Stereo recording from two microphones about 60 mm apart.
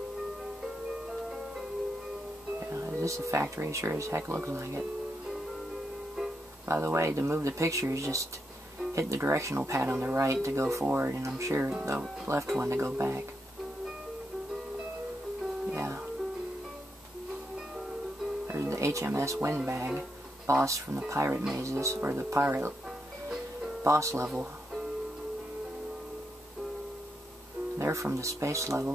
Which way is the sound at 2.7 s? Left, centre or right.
Right.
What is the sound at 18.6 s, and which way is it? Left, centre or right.
Speech, right.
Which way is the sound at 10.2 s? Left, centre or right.
Right.